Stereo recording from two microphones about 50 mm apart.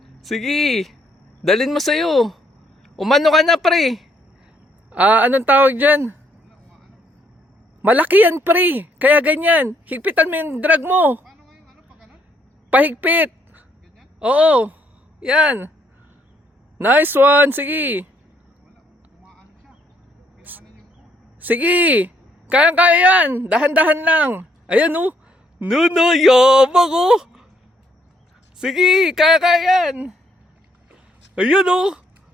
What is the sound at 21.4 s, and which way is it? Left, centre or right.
Speech, right.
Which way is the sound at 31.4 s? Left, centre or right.
Right.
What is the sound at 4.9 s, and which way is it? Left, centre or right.
Speech, right.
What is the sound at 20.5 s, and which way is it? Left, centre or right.
Vehicle, right.